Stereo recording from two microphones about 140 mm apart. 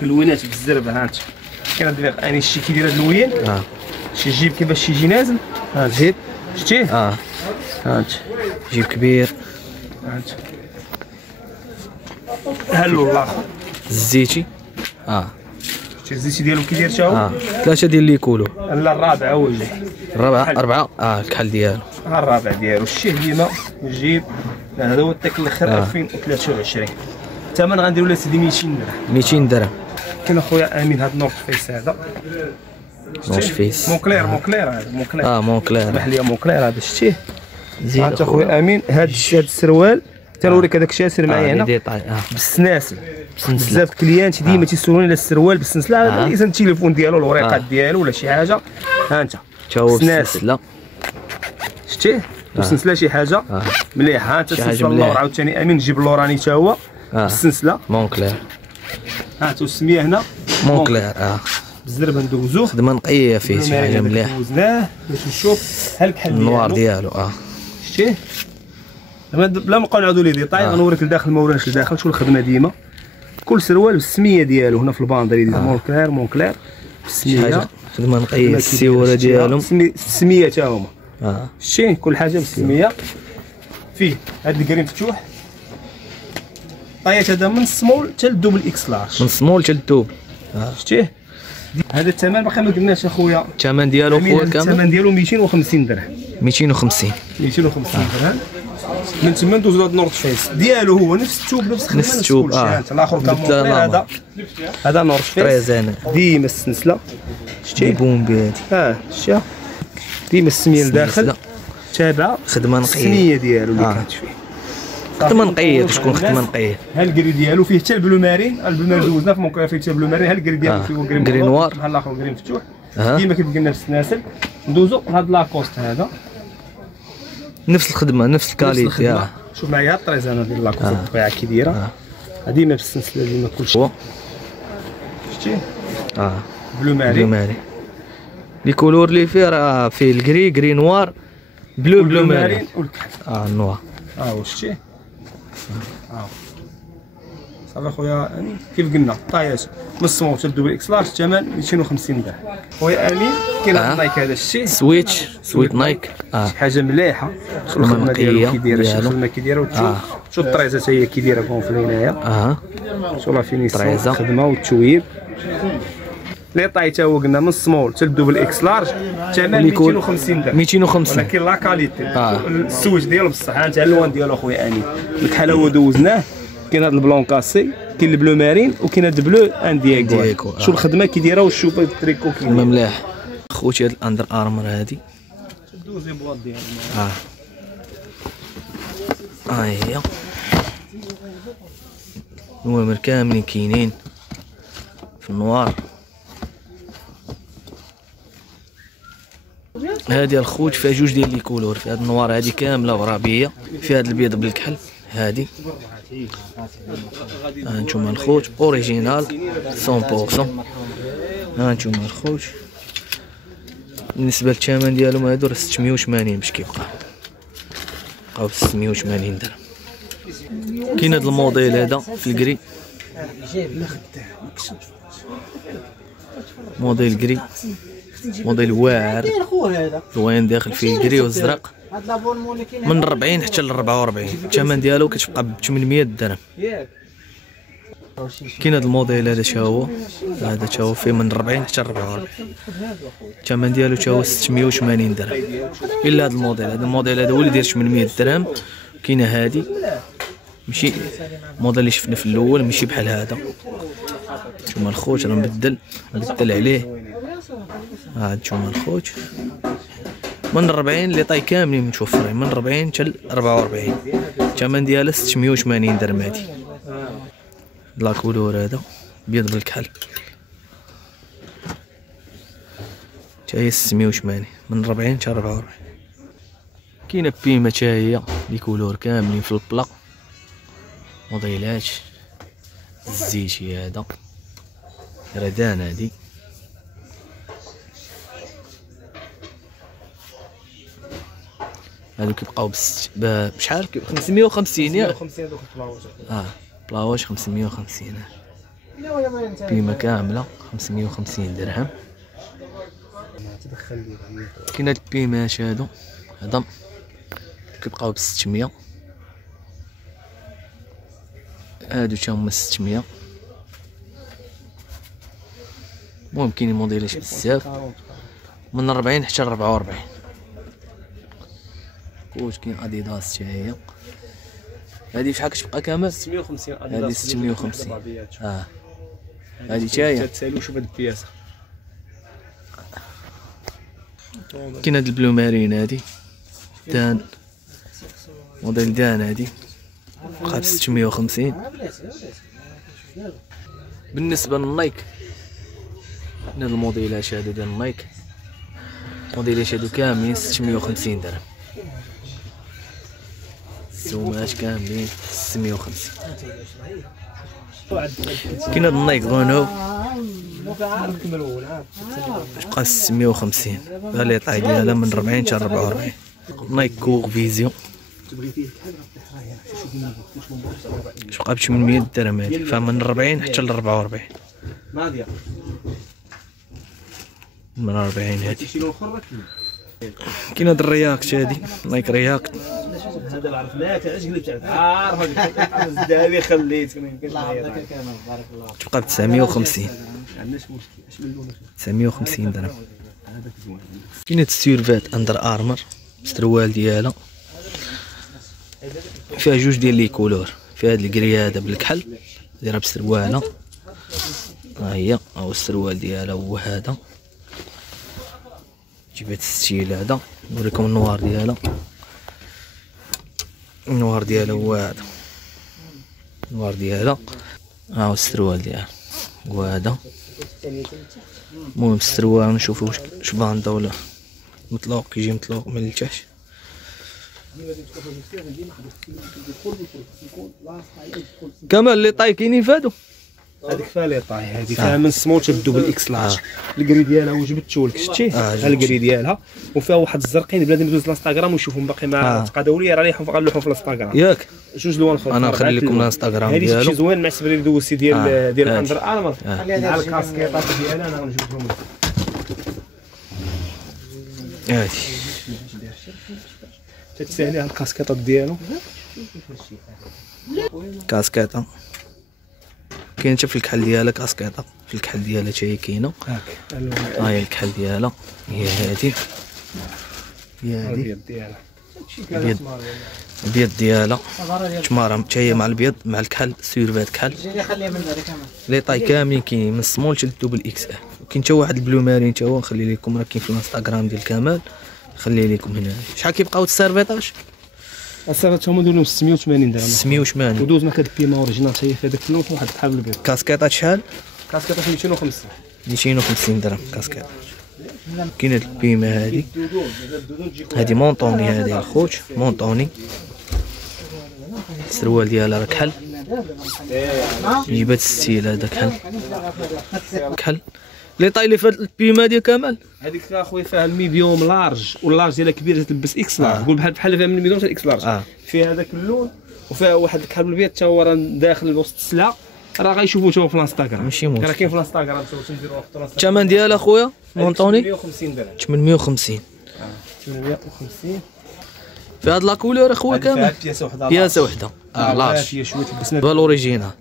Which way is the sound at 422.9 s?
10° right (ahead or behind).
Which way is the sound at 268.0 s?
25° left (ahead or behind).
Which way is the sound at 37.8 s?
Centre (ahead or behind).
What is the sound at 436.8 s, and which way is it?
Speech, 45° right (ahead or behind).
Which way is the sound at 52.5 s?
5° left (ahead or behind).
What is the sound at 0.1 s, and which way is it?
Speech, 40° left (ahead or behind).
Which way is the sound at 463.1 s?
15° left (ahead or behind).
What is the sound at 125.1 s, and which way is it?
Speech, 5° left (ahead or behind).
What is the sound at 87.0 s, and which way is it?
Speech, 15° left (ahead or behind).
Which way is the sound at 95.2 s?
80° left.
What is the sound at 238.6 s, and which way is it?
Speech, 20° left (ahead or behind).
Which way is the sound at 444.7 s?
65° right (ahead or behind).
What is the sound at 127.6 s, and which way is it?
Speech, 10° left (ahead or behind).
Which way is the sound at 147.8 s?
20° left (ahead or behind).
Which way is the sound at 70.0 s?
10° left (ahead or behind).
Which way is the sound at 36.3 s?
5° right (ahead or behind).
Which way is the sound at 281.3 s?
10° left (ahead or behind).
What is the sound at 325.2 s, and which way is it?
A man's voice, 15° left (ahead or behind).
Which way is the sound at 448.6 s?
10° left (ahead or behind).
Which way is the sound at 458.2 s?
35° right (ahead or behind).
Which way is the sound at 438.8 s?
40° right (ahead or behind).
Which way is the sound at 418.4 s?
20° left (ahead or behind).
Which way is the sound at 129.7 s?
30° left (ahead or behind).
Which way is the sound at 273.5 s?
15° left (ahead or behind).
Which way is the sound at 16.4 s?
20° left (ahead or behind).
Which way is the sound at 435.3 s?
30° right (ahead or behind).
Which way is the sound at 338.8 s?
20° left (ahead or behind).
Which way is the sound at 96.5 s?
Centre (ahead or behind).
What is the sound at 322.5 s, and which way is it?
Speech, 20° left (ahead or behind).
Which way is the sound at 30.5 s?
20° left (ahead or behind).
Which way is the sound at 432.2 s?
20° right (ahead or behind).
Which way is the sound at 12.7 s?
10° left (ahead or behind).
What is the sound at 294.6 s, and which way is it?
Speech, 5° left (ahead or behind).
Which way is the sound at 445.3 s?
5° left (ahead or behind).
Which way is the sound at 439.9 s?
50° right (ahead or behind).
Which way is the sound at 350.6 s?
20° left (ahead or behind).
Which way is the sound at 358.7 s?
20° left (ahead or behind).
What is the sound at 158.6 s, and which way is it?
A man's voice, centre (ahead or behind).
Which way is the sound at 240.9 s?
25° left (ahead or behind).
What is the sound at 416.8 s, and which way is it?
Speech, 10° left (ahead or behind).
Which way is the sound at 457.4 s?
20° right (ahead or behind).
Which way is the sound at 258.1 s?
30° left (ahead or behind).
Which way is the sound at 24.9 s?
10° left (ahead or behind).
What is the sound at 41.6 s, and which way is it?
Speech, 15° left (ahead or behind).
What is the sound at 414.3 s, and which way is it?
Speech, 20° left (ahead or behind).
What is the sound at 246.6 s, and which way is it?
Speech, 25° left (ahead or behind).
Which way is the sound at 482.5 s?
35° left (ahead or behind).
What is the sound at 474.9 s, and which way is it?
Speech, 30° left (ahead or behind).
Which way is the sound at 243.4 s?
20° left (ahead or behind).